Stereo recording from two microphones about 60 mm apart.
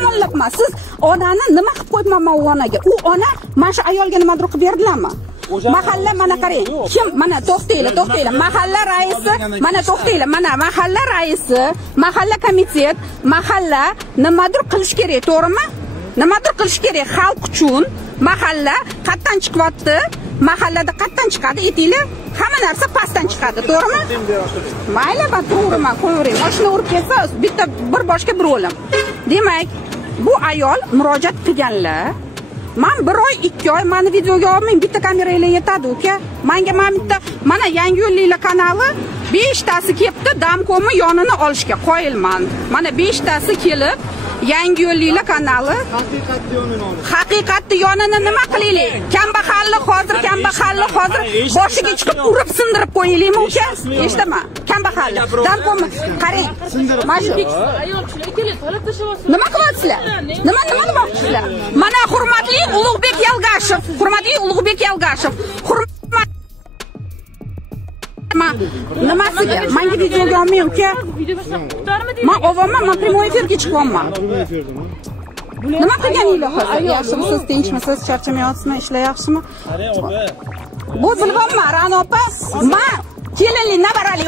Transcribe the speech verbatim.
Tanlabman. Siz onani nima qilib qo'yibman u onaga? U ona mana shu ayolga nimadir qilib berdilarmi? Mahalla mana qarang. Kim mana to'xtaylar, to'xtaylar. Mahalla raisi, mana to'xtaylar. Mana mahalla raisi, mahalla komitet, mahalla nimadir qilish kerak, to'g'rimi? Nimadir qilish kerak xalq uchun. Mahalla qatdan chiqyapti. Mahallada qatdan chiqadi, aytinglar. Hamma narsa pastdan chiqadi, to'g'rimi? Mayli, va to'g'rimi? Qo'yavering. Mashina urib kelsa, bitta bir boshqa bir o'lim. Demak, bu ayol murojaat qilganlar. Men bir oy, ikki oy meni videoga olmang, bitta kameralar yetadi, uka. Menga mana bitta mana Yangi yo'lliklar kanali besh tasi kelibdi, Damkomi yonini olishga qo'yilman. Mana besh tasi kelib, Yangi yo'lliklar kanali haqiqatni yonini oldi. Haqiqatni yonini nima qilaylik? Kambag'allik hozir, kambag'allik hozir boshiga chiqib urib sindirib qo'yaylikmi, uka? Eshitaman. Kambag'allik. Damkomi qarang. Mana shu ayol kishilar ikkala talab tashlamoqchi. Nima qilyapsizlar? Nima nima demoqchisizlar? Mana hurmatli Ulug'bek Yalgashev, hurmatli Ulug'bek Yalgashev, hurmat nimasiga? Menga videoga olmang, uka. Men ovaman, men prямой efirga chiqyapman. Nima qilganinglar hozir? Yaxshimisiz, tinchmisiz, charchamayapsizmi, ishlar yaxshimi? Bu bilmayman, Ra'no opa. Men kelinlik, nabarali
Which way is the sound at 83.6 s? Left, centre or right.
Right.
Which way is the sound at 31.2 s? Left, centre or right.
Right.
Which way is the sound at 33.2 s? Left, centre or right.
Right.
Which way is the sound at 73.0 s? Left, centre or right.
Right.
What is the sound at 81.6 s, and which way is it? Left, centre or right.
Speech, right.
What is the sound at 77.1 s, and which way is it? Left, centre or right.
Speech, right.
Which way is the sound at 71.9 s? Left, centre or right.
Centre.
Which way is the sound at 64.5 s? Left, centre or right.
Centre.